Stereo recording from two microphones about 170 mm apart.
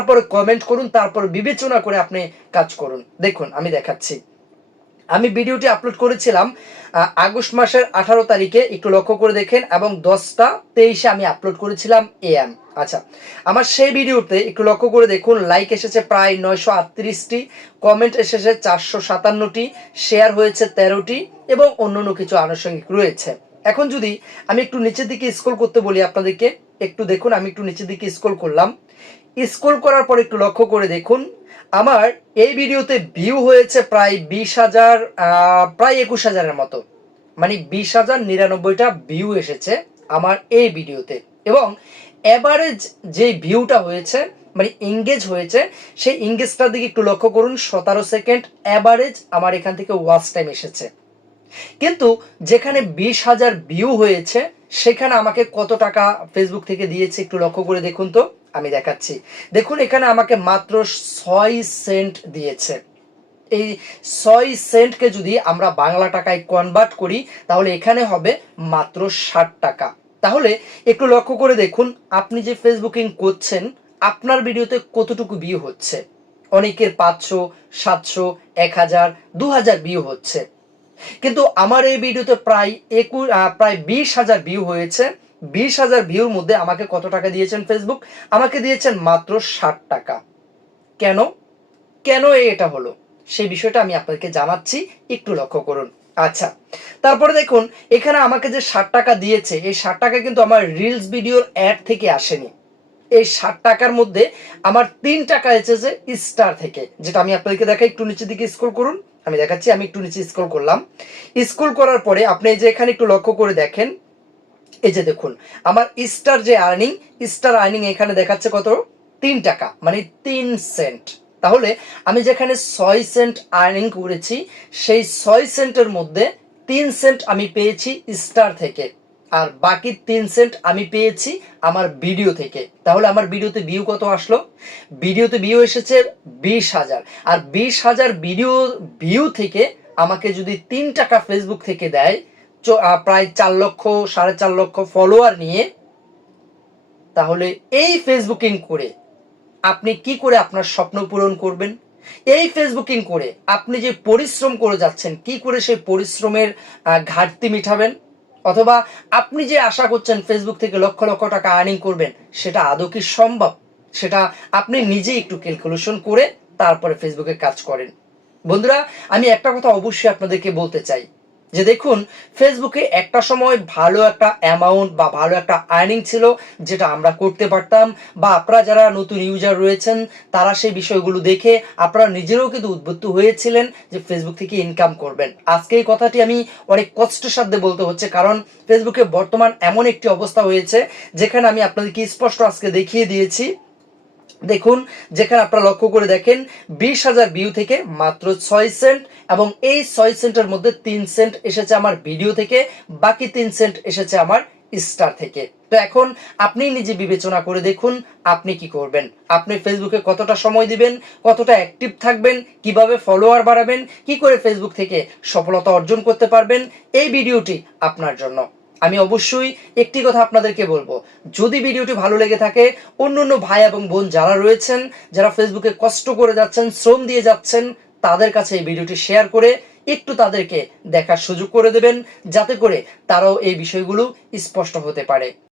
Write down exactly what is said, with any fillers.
তারপরে কমেন্ট করুন, তারপর বিবেচনা করে আপনি কাজ করুন। দেখুন আমি দেখাচ্ছি, আমি ভিডিওটি আপলোড করেছিলাম আগস্ট মাসের আঠারো তারিখে, একটু লক্ষ্য করে দেখেন, এবং দশটা তেইশে আমি আপলোড করেছিলাম এএম। আচ্ছা, আমার সেই ভিডিওতে একটু লক্ষ্য করে দেখুন, লাইক এসেছে প্রায় নয়শো আটত্রিশটি, কমেন্ট এসেছে চারশো সাতান্নটি, শেয়ার হয়েছে তেরোটি এবং অন্যান্য কিছু আনুষঙ্গিক রয়েছে। এখন যদি আমি একটু নিচের দিকে স্ক্রল করতে বলি আপনাদেরকে, একটু দেখুন, আমি একটু নিচের দিকে স্ক্রল করলাম। স্ক্রল করার পর একটু লক্ষ্য করে দেখুন, আমার এই ভিডিওতে ভিউ হয়েছে প্রায় বিশ হাজার প্রায় একুশ হাজারের মতো, মানে বিশ হাজার নিরানব্বইটা ভিউ এসেছে আমার এই ভিডিওতে, এবং এভারেজ যে ভিউটা হয়েছে মানে এঙ্গেজ হয়েছে সেই এঙ্গেজটার দিকে একটু লক্ষ্য করুন, সতেরো সেকেন্ড এভারেজ আমার এখান থেকে ওয়াচ টাইম এসেছে। কিন্তু যেখানে বিশ হাজার ভিউ হয়েছে সেখানে আমাকে কত টাকা ফেসবুক থেকে দিয়েছে একটু লক্ষ্য করে দেখুন তো, আমি দেখাচ্ছি। দেখুন এখানে আমাকে মাত্র ছয় সেন্ট দিয়েছে। এই ছয় সেন্টকে যদি আমরা বাংলা টাকায় কনভার্ট করি তাহলে এখানে হবে মাত্র ষাট টাকা। তাহলে একটু লক্ষ্য করে দেখুন, আপনি যে ফেসবুকিং করছেন আপনার ভিডিওতে কতটুকু ভিউ হচ্ছে। অনেকের পাঁচশো, সাতশো, এক হাজার, দু হাজার ভিউ হচ্ছে, কিন্তু আমার এই ভিডিওতে প্রায় একুশ প্রায় বিশ হাজার ভিউ হয়েছে। বিশ হাজার ভিউর মধ্যে আমাকে কত টাকা দিয়েছেন ফেসবুক? আমাকে দিয়েছেন মাত্র ষাট টাকা। কেন কেন এটা হলো সেই বিষয়টা আমি আপনাদেরকে জানাচ্ছি, একটু লক্ষ্য করুন। আচ্ছা, তারপরে দেখুন এখানে আমাকে যে ষাট টাকা দিয়েছে, এই ষাট টাকা কিন্তু আমার রিলস ভিডিওর অ্যাড থেকে আসেনি। এই ষাট টাকার মধ্যে আমার তিন টাকা এসেছে স্টার থেকে, যেটা আমি আপনাদেরকে দেখাই। একটু নিচের দিকে স্ক্রল করুন, আমি দেখাচ্ছি। আমি একটু নিচে স্ক্রল করলাম। স্ক্রল করার পরে আপনি যে এখানে একটু লক্ষ্য করে দেখেন, এই যে দেখুন আমার স্টার যে আর্নিং, স্টার আর্নিং এখানে দেখাচ্ছে কত? তিন টাকা, মানে তিন সেন্ট। তাহলে আমি যেখানে ছয় সেন্ট আর্নিং করেছি সেই ছয় সেন্টের মধ্যে তিন সেন্ট আমি পেয়েছি স্টার থেকে, আর বাকি তিন সেন্ট আমি পেয়েছি আমার ভিডিও থেকে। তাহলে আমার ভিডিওতে ভিউ কত আসলো? ভিডিওতে ভিউ এসেছে বিশ হাজার, আর বিশ হাজার ভিডিও ভিউ থেকে আমাকে যদি তিন টাকা ফেসবুক থেকে দেয়, প্রায় চার লক্ষ সাড়ে চার লক্ষ ফলোয়ার নিয়ে, তাহলে এই ফেসবুকিং করে আপনি কি করে আপনার স্বপ্ন পূরণ করবেন? এই ফেসবুকিং করে আপনি যে পরিশ্রম করে যাচ্ছেন কি করে সেই পরিশ্রমের ঘাটতি মিটাবেন? অথবা আপনি যে আশা করছেন ফেসবুক থেকে লক্ষ লক্ষ টাকা আর্নিং করবেন, সেটা আদৌ কি সম্ভব? সেটা আপনি নিজেই একটু ক্যালকুলেশন করে তারপরে ফেসবুকে কাজ করেন। বন্ধুরা, আমি একটা কথা অবশ্যই আপনাদেরকে বলতে চাই যে দেখুন, ফেসবুকে একটা সময় ভালো একটা অ্যামাউন্ট বা ভালো একটা আর্নিং ছিল যেটা আমরা করতে পারতাম, বা আপনারা যারা নতুন ইউজার রয়েছেন তারা সেই বিষয়গুলো দেখে আপনারা নিজেরাও কিন্তু উদ্বুদ্ধ হয়েছিলেন যে ফেসবুক থেকে ইনকাম করবেন। আজকে এই কথাটি আমি অনেক কষ্টের সাথে বলতে হচ্ছে, কারণ ফেসবুকে বর্তমান এমন একটি অবস্থা হয়েছে যেখানে আমি আপনাদেরকে স্পষ্ট আজকে দেখিয়ে দিয়েছি। দেখুন যেখানে আপনারা লক্ষ্য করে দেখেন বিশ হাজার ভিউ থেকে মাত্র ছয় সেন্ট, এবং এই ছয় সেন্টের মধ্যে তিন সেন্ট এসেছে আমার ভিডিও থেকে, বাকি তিন সেন্ট এসেছে আমার স্টার থেকে। তো এখন আপনি নিজে বিবেচনা করে দেখুন আপনি কি করবেন। আপনি ফেসবুকে কতটা সময় দিবেন, কতটা অ্যাক্টিভ থাকবেন, কিভাবে ফলোয়ার বাড়াবেন, কি করে ফেসবুক থেকে সফলতা অর্জন করতে পারবেন, এই ভিডিওটি আপনার জন্য। আমি অবশ্যই একটি কথা আপনাদেরকে বলবো, যদি ভিডিওটি ভালো লেগে থাকে, অন্য অন্য ভাই এবং বোন যারা রয়েছেন, যারা ফেসবুকে কষ্ট করে যাচ্ছেন, শ্রম দিয়ে যাচ্ছেন, তাদের কাছে এই ভিডিওটি শেয়ার করে একটু তাদেরকে দেখার সুযোগ করে দেবেন, যাতে করে তারাও এই বিষয়গুলো স্পষ্ট হতে পারে।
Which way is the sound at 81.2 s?
15° right (ahead or behind).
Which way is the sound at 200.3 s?
10° right (ahead or behind).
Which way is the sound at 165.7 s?
15° right (ahead or behind).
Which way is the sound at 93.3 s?
10° right (ahead or behind).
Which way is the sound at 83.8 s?
20° right (ahead or behind).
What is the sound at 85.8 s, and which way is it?
Speech, 10° right (ahead or behind).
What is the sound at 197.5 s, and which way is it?
A woman's voice, 10° right (ahead or behind).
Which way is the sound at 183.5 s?
15° right (ahead or behind).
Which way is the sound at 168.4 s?
15° right (ahead or behind).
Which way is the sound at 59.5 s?
10° right (ahead or behind).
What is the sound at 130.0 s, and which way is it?
Speech, 20° right (ahead or behind).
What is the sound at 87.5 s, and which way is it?
Speech, 20° right (ahead or behind).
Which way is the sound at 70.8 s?
5° right (ahead or behind).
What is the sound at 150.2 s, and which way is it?
Speech, 20° right (ahead or behind).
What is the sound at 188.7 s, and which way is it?
A woman's voice, 15° right (ahead or behind).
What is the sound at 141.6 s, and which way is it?
Speech, 15° right (ahead or behind).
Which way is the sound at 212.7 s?
10° right (ahead or behind).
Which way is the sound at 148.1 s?
15° right (ahead or behind).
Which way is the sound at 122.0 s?
15° right (ahead or behind).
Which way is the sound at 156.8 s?
15° right (ahead or behind).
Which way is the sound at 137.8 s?
10° right (ahead or behind).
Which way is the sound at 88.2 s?
10° right (ahead or behind).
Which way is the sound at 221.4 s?
15° right (ahead or behind).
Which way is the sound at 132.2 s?
15° right (ahead or behind).